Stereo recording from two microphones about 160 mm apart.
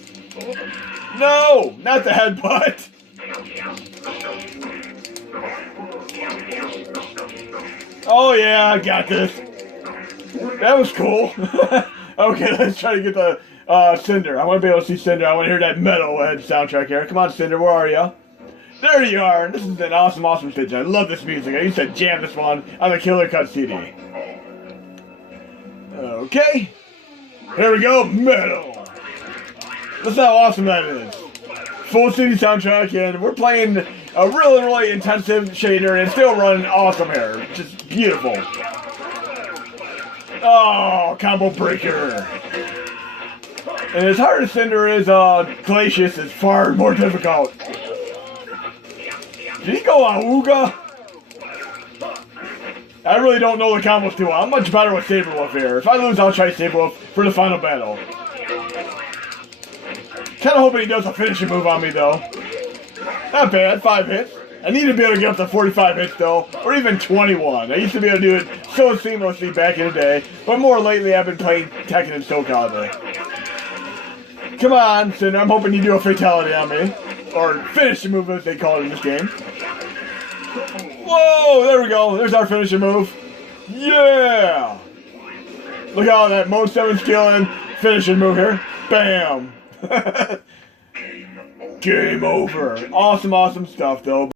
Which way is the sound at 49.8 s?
45° left (ahead or behind).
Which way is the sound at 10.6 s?
40° left (ahead or behind).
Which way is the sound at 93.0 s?
40° left (ahead or behind).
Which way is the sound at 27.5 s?
45° left (ahead or behind).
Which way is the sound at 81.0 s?
40° left (ahead or behind).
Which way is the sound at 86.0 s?
40° left (ahead or behind).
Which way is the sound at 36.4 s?
35° left (ahead or behind).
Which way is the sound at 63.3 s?
40° left (ahead or behind).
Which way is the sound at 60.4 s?
40° left (ahead or behind).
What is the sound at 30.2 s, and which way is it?
A man's voice, 45° left (ahead or behind).